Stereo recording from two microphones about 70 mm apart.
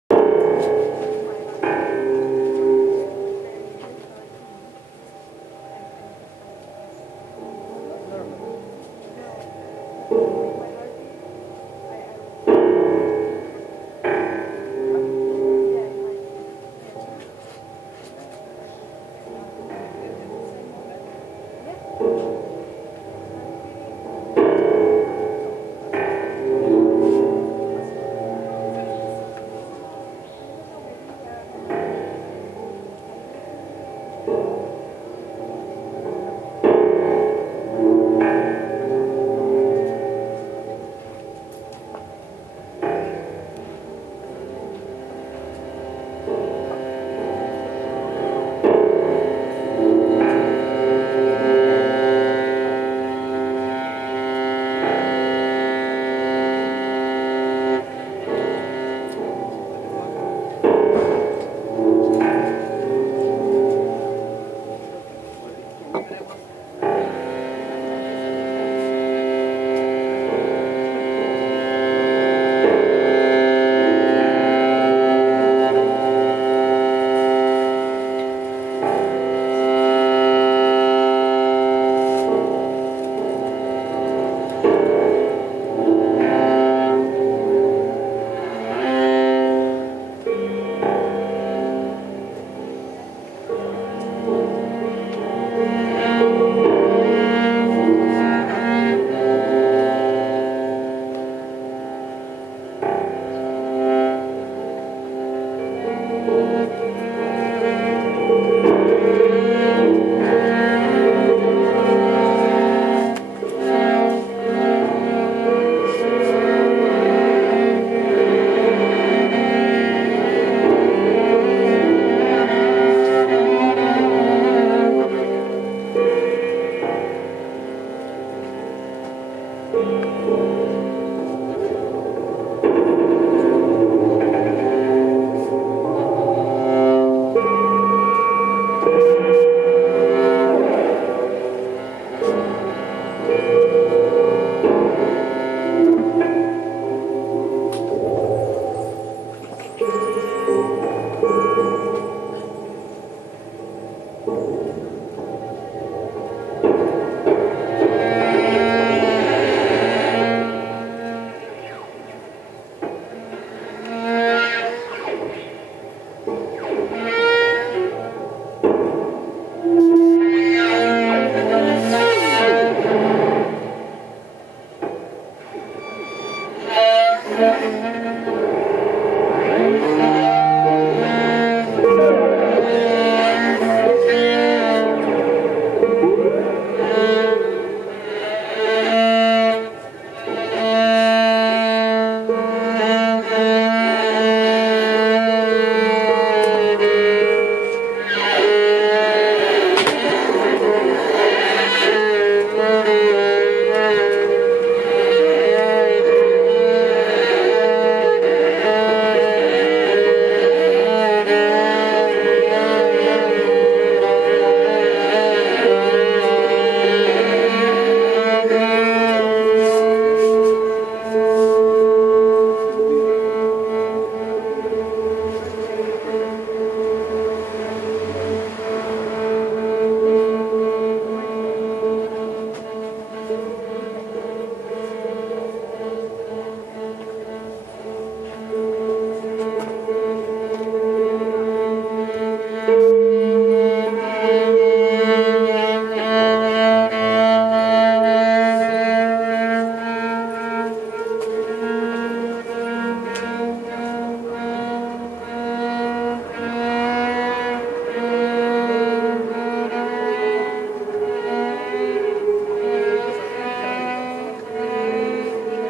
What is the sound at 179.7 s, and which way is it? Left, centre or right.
Music, centre.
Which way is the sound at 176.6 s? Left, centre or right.
Left.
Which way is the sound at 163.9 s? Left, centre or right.
Left.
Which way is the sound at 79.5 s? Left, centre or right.
Centre.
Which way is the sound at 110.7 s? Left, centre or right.
Left.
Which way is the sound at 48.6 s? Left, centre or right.
Centre.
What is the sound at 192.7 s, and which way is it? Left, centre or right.
Music, centre.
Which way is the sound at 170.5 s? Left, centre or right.
Centre.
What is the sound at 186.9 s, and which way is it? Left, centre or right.
Music, left.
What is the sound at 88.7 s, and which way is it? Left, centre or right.
Music, centre.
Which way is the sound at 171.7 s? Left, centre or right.
Left.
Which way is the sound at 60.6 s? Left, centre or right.
Centre.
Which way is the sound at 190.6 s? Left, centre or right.
Centre.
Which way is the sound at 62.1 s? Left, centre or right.
Centre.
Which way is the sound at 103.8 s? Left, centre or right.
Centre.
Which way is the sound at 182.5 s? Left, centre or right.
Centre.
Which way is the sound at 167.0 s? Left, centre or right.
Centre.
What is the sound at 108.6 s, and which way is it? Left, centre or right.
Music, centre.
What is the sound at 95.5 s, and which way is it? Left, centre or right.
Music, centre.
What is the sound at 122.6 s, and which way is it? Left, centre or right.
Cello, centre.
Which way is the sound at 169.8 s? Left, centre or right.
Centre.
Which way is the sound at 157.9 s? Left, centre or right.
Centre.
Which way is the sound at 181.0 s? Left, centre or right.
Left.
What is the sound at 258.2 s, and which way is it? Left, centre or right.
Music, centre.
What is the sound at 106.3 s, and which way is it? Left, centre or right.
Music, centre.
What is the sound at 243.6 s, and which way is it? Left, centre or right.
Music, centre.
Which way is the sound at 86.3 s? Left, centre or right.
Centre.